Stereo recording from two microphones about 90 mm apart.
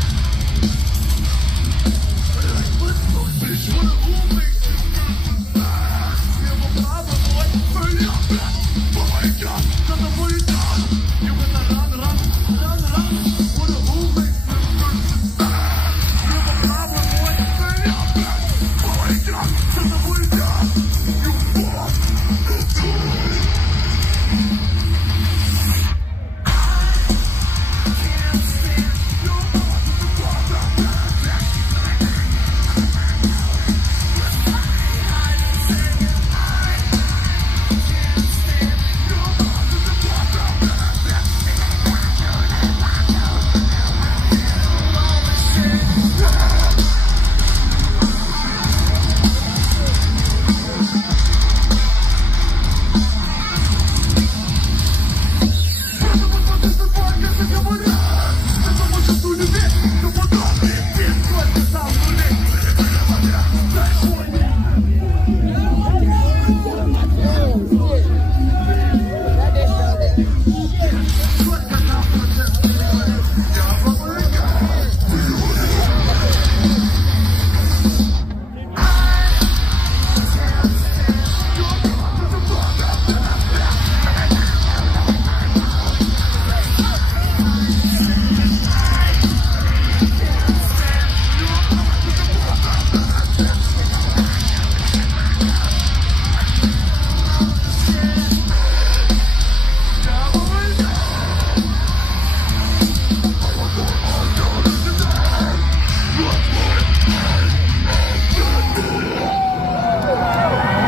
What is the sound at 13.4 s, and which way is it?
Music, 5° right (ahead or behind).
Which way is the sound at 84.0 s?
15° right (ahead or behind).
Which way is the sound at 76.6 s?
10° right (ahead or behind).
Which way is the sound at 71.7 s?
20° right (ahead or behind).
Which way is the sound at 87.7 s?
20° right (ahead or behind).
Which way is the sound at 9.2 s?
5° right (ahead or behind).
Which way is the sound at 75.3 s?
50° left (ahead or behind).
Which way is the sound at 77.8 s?
15° right (ahead or behind).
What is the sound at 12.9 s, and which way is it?
Music, 15° right (ahead or behind).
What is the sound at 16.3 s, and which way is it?
Music, 20° right (ahead or behind).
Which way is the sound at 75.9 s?
20° right (ahead or behind).